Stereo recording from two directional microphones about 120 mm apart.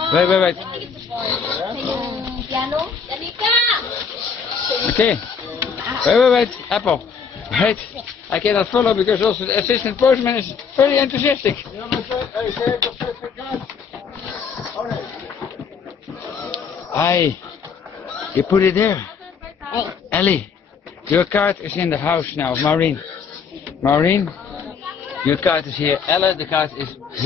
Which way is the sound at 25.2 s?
20° left (ahead or behind).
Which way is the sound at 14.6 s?
Centre (ahead or behind).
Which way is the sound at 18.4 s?
25° left (ahead or behind).